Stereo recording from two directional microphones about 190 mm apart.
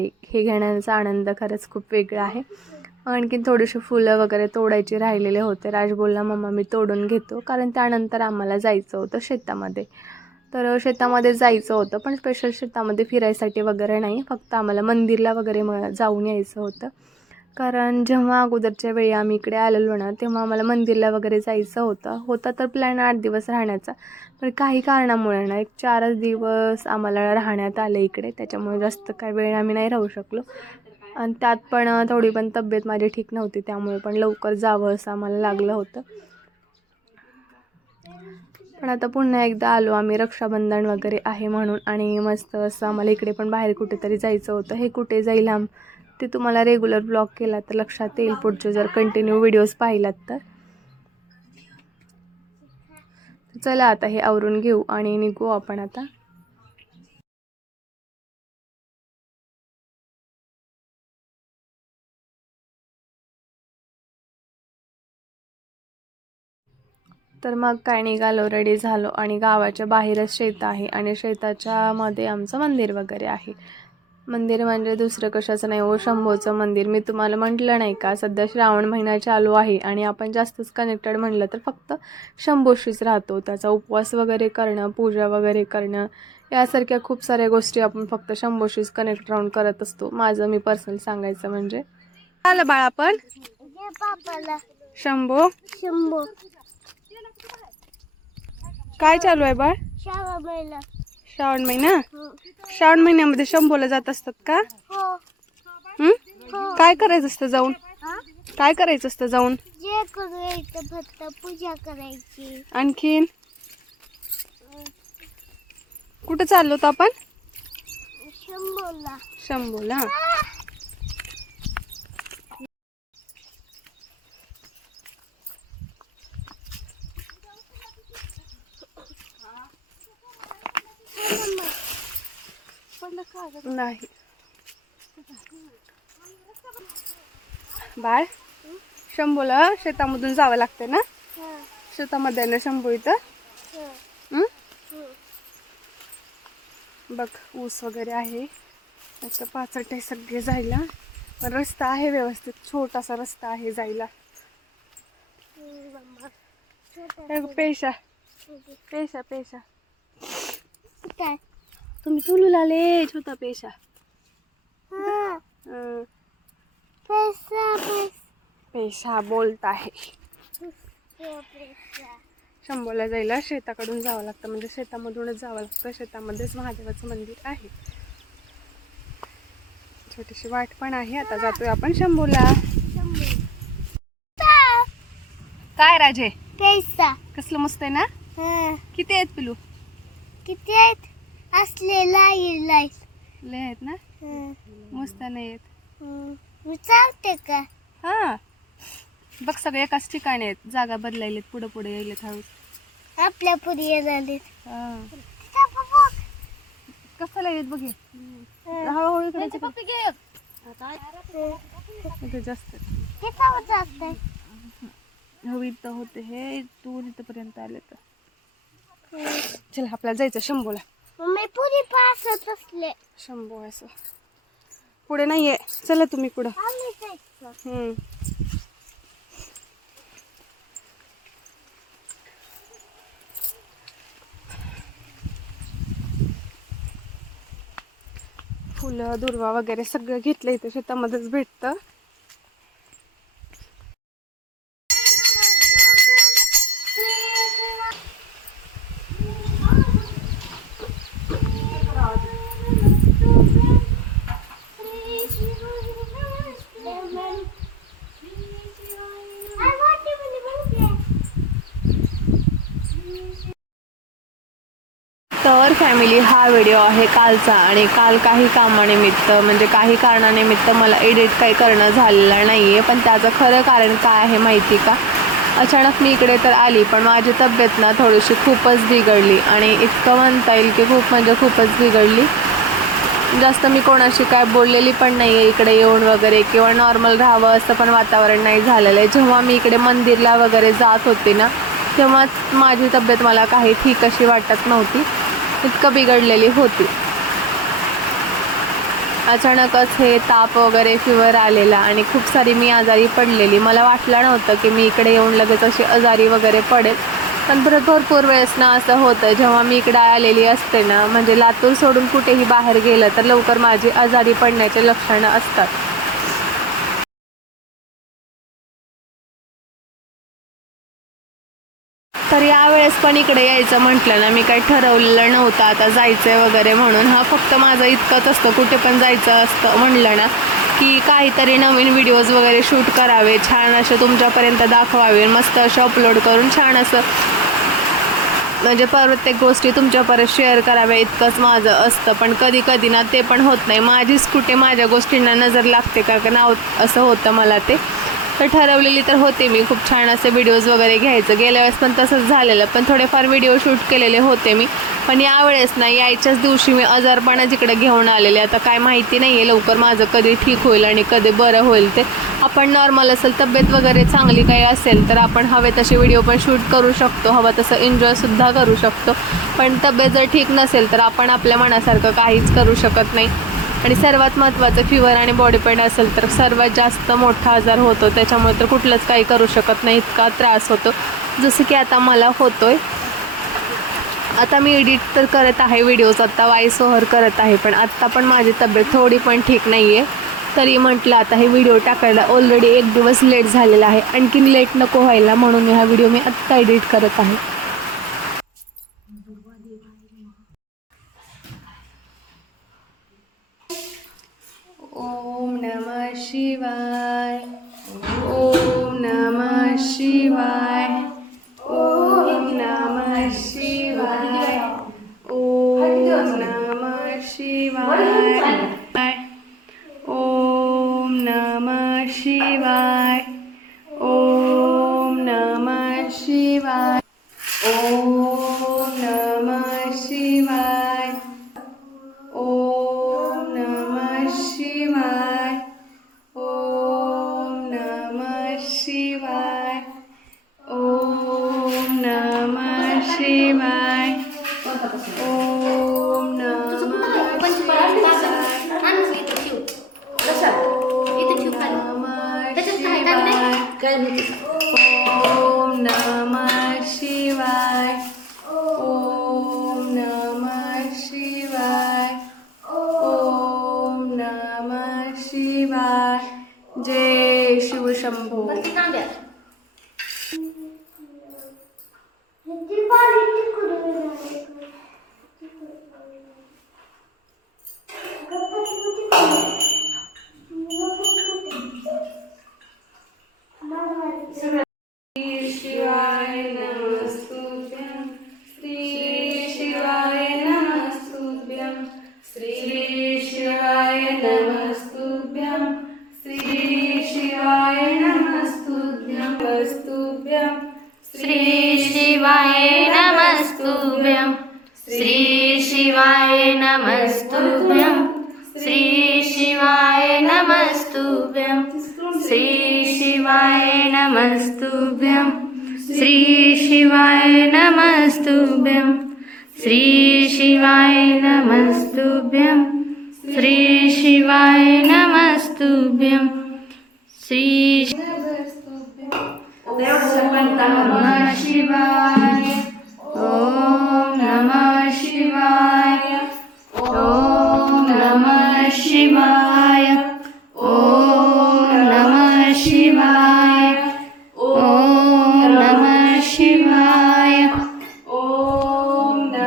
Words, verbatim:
हे घेण्याचा आनंद खरंच खूप वेगळा आहे. आणखीन थोडेसे फुलं वगैरे तोडायचे राहिलेले होते. राज बोलला मम्मा मी तोडून घेतो, कारण त्यानंतर आम्हाला जायचं होतं शेतामध्ये. तर शेतामध्ये जायचं होतं, पण स्पेशल शेतामध्ये फिरायसाठी वगैरे नाही, फक्त आम्हाला मंदिरला वगैरे म जाऊन यायचं होतं. कारण जेव्हा अगोदरच्या वेळी आम्ही इकडे आलेलो ना, तेव्हा आम्हाला मंदिरला वगैरे जायचं होतं होता तर प्लॅन आठ दिवस राहण्याचा, पण काही कारणामुळे ना एक चारच दिवस आम्हाला राहण्यात आलं इकडे. त्याच्यामुळे जास्त काय वेळ आम्ही नाही राहू शकलो. आणि त्यात पण थोडी पण तब्येत माझी ठीक नव्हती, त्यामुळे पण लवकर जावं असं आम्हाला लागलं होतं. पण आता पुन्हा एकदा आलो आम्ही, रक्षाबंधन वगैरे आहे म्हणून, आणि मस्त असं आम्हाला इकडे पण बाहेर कुठेतरी जायचं होतं. हे कुठे जाईल आम ते तुम्हाला रेग्युलर ब्लॉग केला तर लक्षात येईल, पुढचे जर कंटिन्यू व्हिडिओज पाहिलात तर. चला आता हे आवरून घेऊ आणि निघू आपण आता. तर मग काय निघालो, रेडी झालो आणि गावाच्या बाहेरच शेत आहे आणि शेताच्या मध्ये आमचं मंदिर वगैरे आहे. मंदिर म्हणजे दुसरं कशाचं नाही हो, शंभूचं मंदिर. मी तुम्हाला म्हटलं नाही का, सध्या श्रावण महिना चालू आहे आणि आपण जास्तच कनेक्टेड म्हणलं तर फक्त शंभूशीच राहतो. त्याचा उपवास वगैरे करणं, पूजा वगैरे करणं, यासारख्या खूप साऱ्या गोष्टी आपण फक्त शंभूशीच कनेक्ट राहून करत असतो. माझं मी पर्सनल सांगायचं म्हणजे आलं बाळा पण शंभू शंभू काय चालू आहे बाळ? श्रावण महिना. श्रावण महिना श्रावण महिन्यामध्ये शंभूला जात असतात का? हम्म काय करायचं असतं जाऊन? काय करायचं असतं जाऊन? जे करायचं फक्त पूजा करायची. आणखीन कुठे चाललो होतो आपण? शंभूला. शंभूला नाही बाळ, शंभूला शेतामधून जावं लागते ना? शेतामध्ये ना शंभू इथं. बघ ऊस वगैरे आहे, आता पाचट आहे सगळे जायला, पण रस्ता आहे व्यवस्थित, छोटासा रस्ता आहे जायला. पेशा पेशा पेशा काय तुम्ही तुलू आले? छोटा पेशा. पेशा बोलत आहे. शंभूला जायला शेताकडून जावं लागतं, म्हणजे शेतामधूनच जावं लागतं. शेतामध्येच महादेवाचं मंदिर आहे. छोटीशी वाट पण आहे. आता जातोय आपण शंभूला. काय राजे? पैसा कसलं मस्त आहे ना? किती आहेत पिलू? किती आहेत? असले लाईट लाईट लय आहेत ना? मस्त नाही आहेत. चालते का? हा बघ सगळे एकाच ठिकाणी आहेत, जागा बदलायलेत, पुढे पुढे यायलेत हाऊस. आपल्या पुढे यायलेत. कसं लागलेत बघ, हळूहळू इकडे जास्त हवी तर होते हे दूर इथपर्यंत आले. तर चल आपल्याला जायचं शंभूला. मी पुढे पासत असले शंभू असं पुढे नाहीये. चला तुम्ही पुढं. हम्म फुलं दुर्वा वगैरे सगळं घेतलं इथे शेतामध्येच भेटतं. तर फॅमिली हा व्हिडिओ आहे कालचा, आणि काल काही कामानिमित्त म्हणजे काही कारणानिमित्त मला एडिट काही करणं झालेलं नाही आहे. पण त्याचं खरं कारण काय आहे माहिती का? अचानक मी इकडे तर आली, पण माझी तब्येत ना थोडीशी खूपच बिघडली, आणि इतकं म्हणता येईल की खूप म्हणजे खूपच बिघडली. जास्त मी कोणाशी काय बोललेली पण नाही आहे इकडे येऊन वगैरे, किंवा नॉर्मल राहावं असं पण वातावरण नाही झालेलं आहे. जेव्हा मी इकडे मंदिरला वगैरे जात होते ना, तेव्हाच माझी तब्येत मला काही ठीक अशी वाटत नव्हती, इतकं बिघडलेली होती. अचानकच हे ताप वगैरे फिवर आलेला आणि खूप सारी मी आजारी पडलेली. मला वाटलं नव्हतं की मी इकडे येऊन लगेच अशी आजारी वगैरे पडेल, पण परत भरपूर वेळेस ना असं होतं जेव्हा मी इकडे आलेली असते ना, म्हणजे लातूर सोडून कुठेही बाहेर गेलं तर लवकर माझी आजारी पडण्याचे लक्षणं असतात. तर यावेळेस पण इकडे यायचं म्हटलं ना, मी काही ठरवलेलं नव्हतं आता जायचं आहे वगैरे म्हणून. हा फक्त माझं इतकंच असतं, कुठे पण जायचं असतं म्हणलं ना की काहीतरी नवीन व्हिडिओज वगैरे शूट करावे, छान असे तुमच्यापर्यंत दाखवावे, मस्त असे अपलोड करून छान असं म्हणजे प्रत्येक गोष्टी तुमच्यापर्यंत शेअर कराव्या, इतकंच माझं असतं. पण कधी कधी ना ते पण होत नाही, माझीच कुठे माझ्या गोष्टींना नजर लागते का का नाव असं होतं मला ते. तर ठरवलेली तर होते मी खूप छान असे व्हिडिओज वगैरे घ्यायचं, गेल्या वेळेस पण तसंच झालेलं, पण थोडेफार व्हिडिओ शूट केलेले होते मी. पण यावेळेस ना यायच्याच दिवशी मी आजारपणाच इकडे घेऊन आलेले. आता काय माहिती नाही आहे लवकर माझं कधी ठीक होईल आणि कधी बरं होईल ते. आपण नॉर्मल असेल, तब्येत वगैरे चांगली काही असेल तर आपण हवे तसे व्हिडिओ पण शूट करू शकतो, हवं तसं एन्जॉयसुद्धा करू शकतो. पण तब्येत जर ठीक नसेल तर आपण आपल्या मनासारखं काहीच करू शकत नाही. आणि सर्वात महत्त्वाचं फिवर आणि बॉडी पेन असेल तर सर्वात जास्त मोठा आजार होतो, त्याच्यामुळे तर कुठलंच काही करू शकत नाही, इतका त्रास होतो जसं की आता मला होतोय. आता मी एडिट तर करत आहे व्हिडिओज, आत्ता वॉइस ओव्हर करत आहे, पण आत्ता पण माझी तब्येत थोडी पण ठीक नाही आहे. तरी म्हटलं आता हे व्हिडिओ टाकायला ऑलरेडी एक दिवस लेट झालेला आहे, आणखीन लेट नको व्हायला म्हणून मी हा व्हिडिओ मी आत्ता एडिट करत आहे. ओम नमः शिवाय, ओम नमः शिवाय, ओम नमः शिवाय, ओम नमः शिवाय, ओम नमः शिवाय, ओम नमः शिवाय, ओम नमः शिवाय, ओम नमः शिवाय, ओम नमः शिवाय, ओम नमः शिवाय, ओम नमः ओम नमः शिवाय, ओम नमः शिवाय, ओम नमः शिवाय. जय शिव शंभो. शिवाय नमस्तुभ्यं, श्री शिवाय नमस्तुभ्यं, श्री शिवाय नमस्तुभ्यं, श्री शिवाय नमस्तुभ्यं, नमस्तुभ्यं, श्री शिवाय नमस्तुभ्यं, श्री शिवाय नमस्तुभ्यं, श्री शिवाय नमस्तुभ्यं, श्री शिवाय नमस्तुभ्यं, श्री शिवाय नमस्तुभ्यं, श्री शिवाय नमस्तुभ्यं, श्री शिवाय नमस्तुभ्यं, श्री नमः शिवाय, ओम नमः शिवाय, ओम नमः शिवाय, ओम नमः शिवाय, ओम नमः शिवाय, ओम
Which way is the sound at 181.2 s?
15° right (ahead or behind).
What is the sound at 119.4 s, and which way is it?
Speech, 5° left (ahead or behind).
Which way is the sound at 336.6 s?
40° right (ahead or behind).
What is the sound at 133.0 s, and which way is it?
Speech, 10° left (ahead or behind).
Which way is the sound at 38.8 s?
15° right (ahead or behind).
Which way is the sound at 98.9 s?
5° left (ahead or behind).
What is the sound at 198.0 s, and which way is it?
Speech, 5° left (ahead or behind).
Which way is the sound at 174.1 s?
5° left (ahead or behind).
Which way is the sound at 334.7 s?
45° right (ahead or behind).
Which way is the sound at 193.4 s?
5° left (ahead or behind).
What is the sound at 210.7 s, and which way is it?
Speech, 15° right (ahead or behind).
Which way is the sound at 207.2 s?
10° left (ahead or behind).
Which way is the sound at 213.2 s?
25° left (ahead or behind).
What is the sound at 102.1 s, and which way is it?
Speech, 10° right (ahead or behind).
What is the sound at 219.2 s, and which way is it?
Speech, 5° left (ahead or behind).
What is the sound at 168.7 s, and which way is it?
A woman's voice, 30° right (ahead or behind).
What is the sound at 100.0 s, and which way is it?
Speech, 10° right (ahead or behind).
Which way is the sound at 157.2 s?
5° right (ahead or behind).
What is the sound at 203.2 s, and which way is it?
A child's voice, 40° left (ahead or behind).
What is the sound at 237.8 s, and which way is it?
Clip-clop, 10° left (ahead or behind).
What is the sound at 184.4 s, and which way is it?
Meow, 20° left (ahead or behind).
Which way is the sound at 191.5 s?
40° left (ahead or behind).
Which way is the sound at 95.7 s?
20° left (ahead or behind).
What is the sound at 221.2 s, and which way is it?
A child's voice, 20° left (ahead or behind).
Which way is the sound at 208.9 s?
15° left (ahead or behind).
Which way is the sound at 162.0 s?
5° right (ahead or behind).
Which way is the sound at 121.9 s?
15° right (ahead or behind).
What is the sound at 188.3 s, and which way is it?
A child's voice, 40° left (ahead or behind).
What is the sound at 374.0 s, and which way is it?
Speech, 30° right (ahead or behind).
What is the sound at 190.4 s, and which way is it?
Speech, 45° left (ahead or behind).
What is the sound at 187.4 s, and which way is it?
Speech, 5° left (ahead or behind).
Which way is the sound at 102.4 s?
Centre (ahead or behind).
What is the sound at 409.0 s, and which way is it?
Music, centre (ahead or behind).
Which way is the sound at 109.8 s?
15° left (ahead or behind).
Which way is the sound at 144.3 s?
15° left (ahead or behind).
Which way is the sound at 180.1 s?
10° left (ahead or behind).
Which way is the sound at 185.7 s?
Centre (ahead or behind).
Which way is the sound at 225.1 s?
10° left (ahead or behind).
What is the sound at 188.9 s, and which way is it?
Speech, 5° left (ahead or behind).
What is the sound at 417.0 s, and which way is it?
Female singing, 10° right (ahead or behind).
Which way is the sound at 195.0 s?
5° left (ahead or behind).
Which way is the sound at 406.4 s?
Centre (ahead or behind).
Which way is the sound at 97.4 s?
5° right (ahead or behind).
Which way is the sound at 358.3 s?
40° right (ahead or behind).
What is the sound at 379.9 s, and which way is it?
Speech, 35° right (ahead or behind).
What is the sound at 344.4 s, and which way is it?
Speech, 40° right (ahead or behind).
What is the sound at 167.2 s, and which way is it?
Baby cry, 25° right (ahead or behind).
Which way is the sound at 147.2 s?
10° left (ahead or behind).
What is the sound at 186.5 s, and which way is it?
A child's voice, 40° left (ahead or behind).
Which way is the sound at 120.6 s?
50° right (ahead or behind).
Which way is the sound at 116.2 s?
Centre (ahead or behind).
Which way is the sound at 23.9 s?
15° right (ahead or behind).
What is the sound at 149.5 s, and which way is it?
Speech, 15° left (ahead or behind).